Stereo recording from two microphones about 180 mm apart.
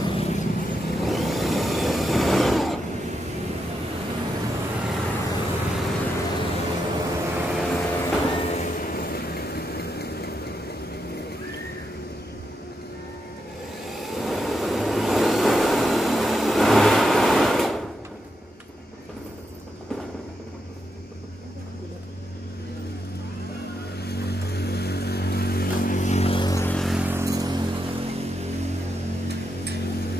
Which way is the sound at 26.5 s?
10° left (ahead or behind).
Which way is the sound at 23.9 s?
65° left (ahead or behind).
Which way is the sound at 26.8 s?
Centre (ahead or behind).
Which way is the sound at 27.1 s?
15° right (ahead or behind).